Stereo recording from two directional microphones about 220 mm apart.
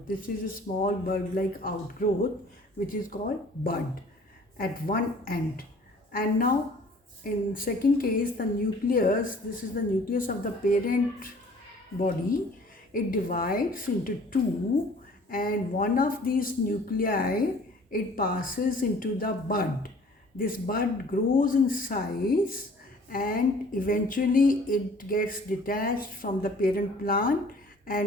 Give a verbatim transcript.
This is a small bud-like outgrowth which is called bud at one end. And now in second case, the nucleus, this is the nucleus of the parent body. It divides into two, and one of these nuclei, it passes into the bud. This bud grows in size and eventually it gets detached from the parent plant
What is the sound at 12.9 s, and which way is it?
Speech, 40° left (ahead or behind).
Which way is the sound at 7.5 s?
40° left (ahead or behind).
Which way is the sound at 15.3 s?
40° left (ahead or behind).